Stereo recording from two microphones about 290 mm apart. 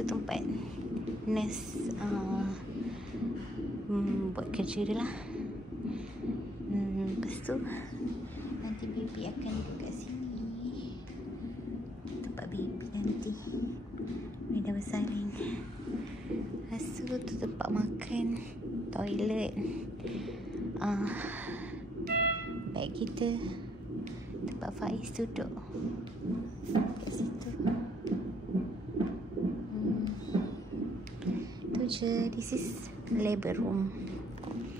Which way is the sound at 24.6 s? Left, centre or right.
Centre.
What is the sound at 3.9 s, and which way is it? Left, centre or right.
Speech, centre.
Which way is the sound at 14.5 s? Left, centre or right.
Centre.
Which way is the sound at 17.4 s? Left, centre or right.
Centre.